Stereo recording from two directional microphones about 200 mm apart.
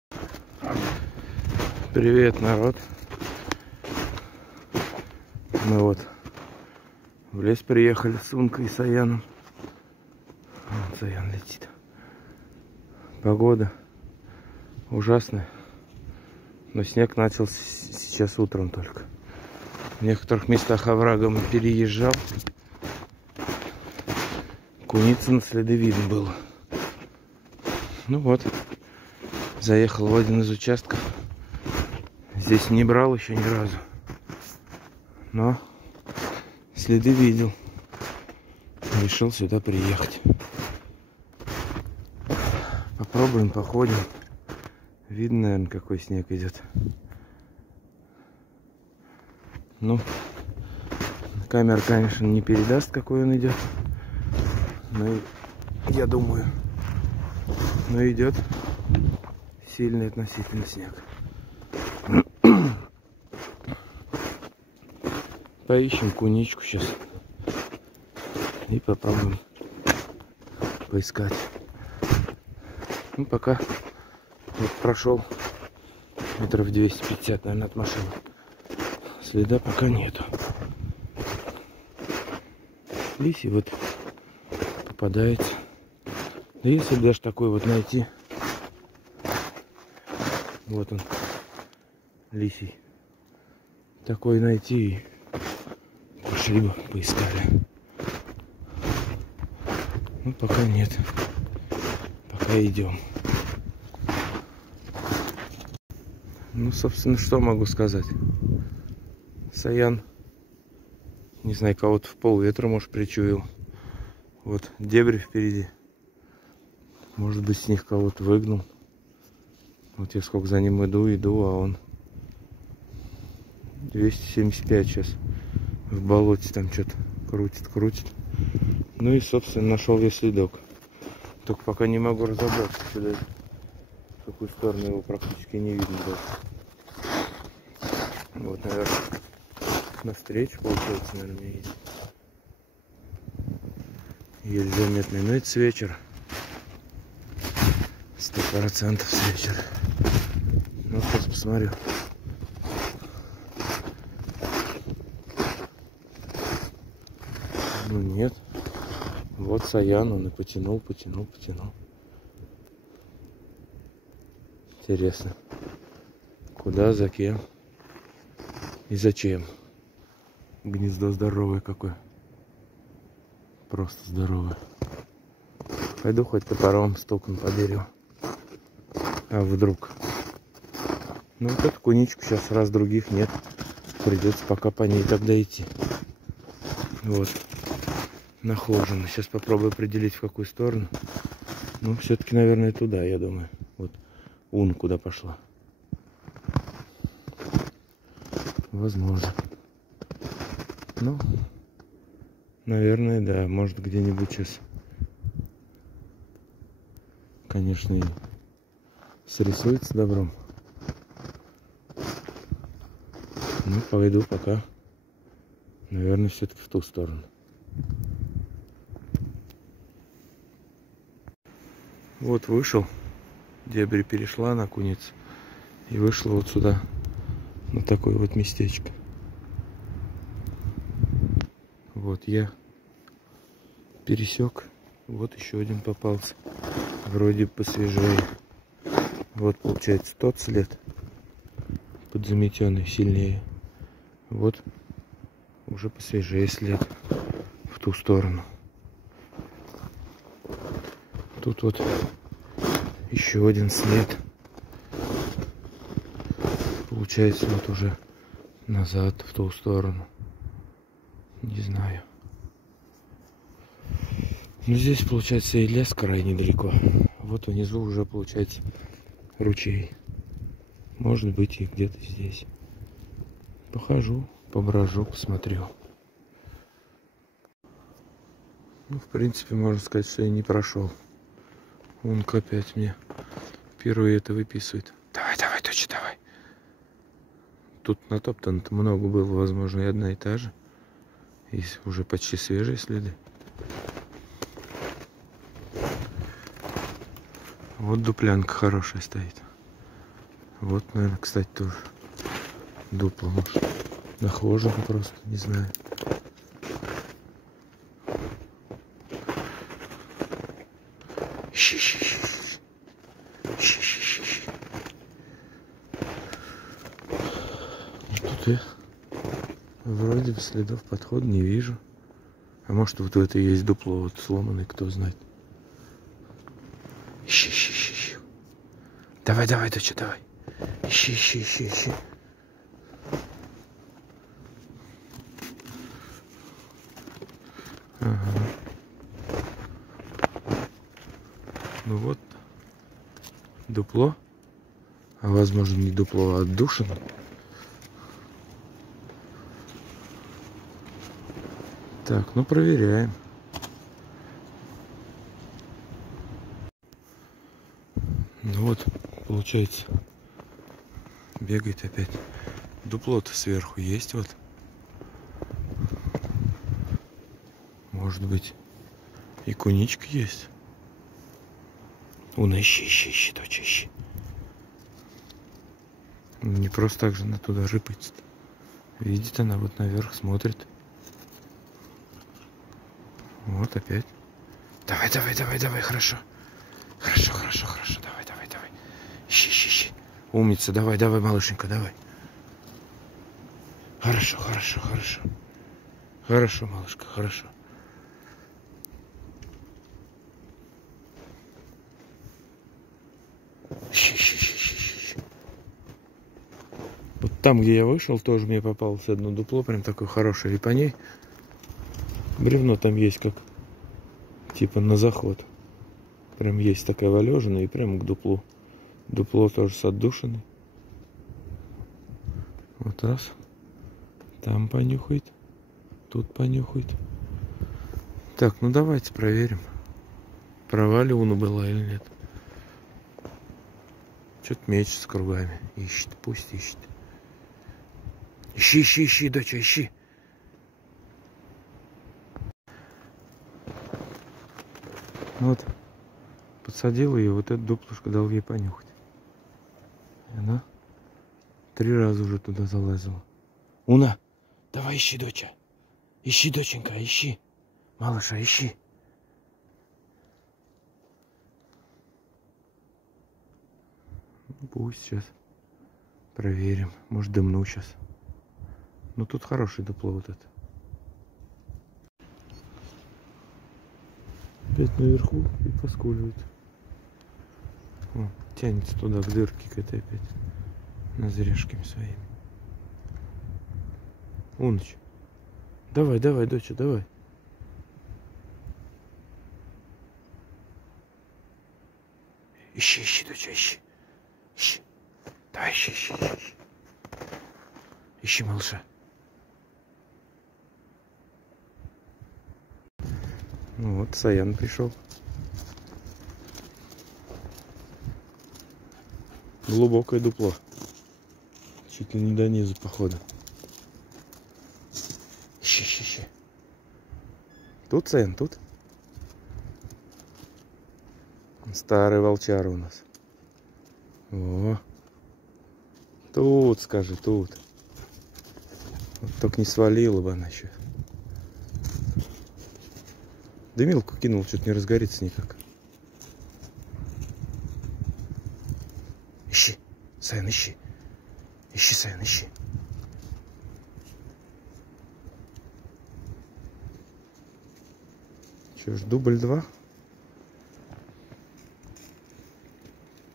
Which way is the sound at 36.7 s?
45° left (ahead or behind).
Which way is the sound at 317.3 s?
30° left (ahead or behind).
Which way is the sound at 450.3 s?
20° left (ahead or behind).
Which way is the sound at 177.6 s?
15° left (ahead or behind).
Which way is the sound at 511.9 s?
35° left (ahead or behind).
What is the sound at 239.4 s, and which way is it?
Speech, 10° left (ahead or behind).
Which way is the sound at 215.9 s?
40° left (ahead or behind).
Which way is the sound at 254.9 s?
10° left (ahead or behind).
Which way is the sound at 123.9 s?
25° left (ahead or behind).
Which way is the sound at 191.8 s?
35° left (ahead or behind).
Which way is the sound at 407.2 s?
45° left (ahead or behind).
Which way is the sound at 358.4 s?
20° left (ahead or behind).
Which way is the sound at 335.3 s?
5° left (ahead or behind).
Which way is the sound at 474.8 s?
25° left (ahead or behind).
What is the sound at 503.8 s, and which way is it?
Speech, 15° left (ahead or behind).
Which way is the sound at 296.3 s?
10° left (ahead or behind).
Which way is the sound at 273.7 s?
40° left (ahead or behind).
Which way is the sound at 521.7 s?
15° left (ahead or behind).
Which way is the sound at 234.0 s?
25° left (ahead or behind).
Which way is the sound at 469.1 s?
Centre (ahead or behind).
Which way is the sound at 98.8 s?
5° left (ahead or behind).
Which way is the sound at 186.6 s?
10° left (ahead or behind).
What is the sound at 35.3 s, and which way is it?
Speech, 5° left (ahead or behind).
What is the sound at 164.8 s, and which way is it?
Speech, 20° left (ahead or behind).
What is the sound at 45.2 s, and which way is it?
Speech, 5° left (ahead or behind).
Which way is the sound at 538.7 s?
10° right (ahead or behind).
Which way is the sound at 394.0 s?
40° left (ahead or behind).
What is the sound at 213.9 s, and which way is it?
Speech, 40° left (ahead or behind).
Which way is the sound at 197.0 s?
20° left (ahead or behind).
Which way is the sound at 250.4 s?
15° left (ahead or behind).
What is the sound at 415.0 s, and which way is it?
Speech, 35° left (ahead or behind).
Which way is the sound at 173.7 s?
20° left (ahead or behind).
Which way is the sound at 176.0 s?
15° left (ahead or behind).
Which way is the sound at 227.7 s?
45° left (ahead or behind).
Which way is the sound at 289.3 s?
5° left (ahead or behind).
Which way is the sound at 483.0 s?
Centre (ahead or behind).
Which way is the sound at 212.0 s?
Centre (ahead or behind).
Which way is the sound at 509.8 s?
30° left (ahead or behind).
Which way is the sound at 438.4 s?
15° left (ahead or behind).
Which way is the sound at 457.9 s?
15° left (ahead or behind).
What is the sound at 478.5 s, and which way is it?
Speech, 5° right (ahead or behind).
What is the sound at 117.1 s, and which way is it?
Speech, 25° left (ahead or behind).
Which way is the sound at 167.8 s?
5° right (ahead or behind).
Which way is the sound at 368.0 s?
20° left (ahead or behind).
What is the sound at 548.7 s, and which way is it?
Speech, 20° left (ahead or behind).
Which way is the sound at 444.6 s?
5° right (ahead or behind).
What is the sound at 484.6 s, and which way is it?
Speech, 5° right (ahead or behind).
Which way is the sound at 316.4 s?
10° left (ahead or behind).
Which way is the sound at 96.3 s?
40° left (ahead or behind).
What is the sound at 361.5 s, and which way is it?
Speech, 10° left (ahead or behind).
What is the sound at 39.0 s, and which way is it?
Speech, 40° left (ahead or behind).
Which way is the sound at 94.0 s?
20° left (ahead or behind).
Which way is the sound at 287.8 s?
5° left (ahead or behind).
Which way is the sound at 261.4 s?
25° left (ahead or behind).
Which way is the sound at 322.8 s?
15° left (ahead or behind).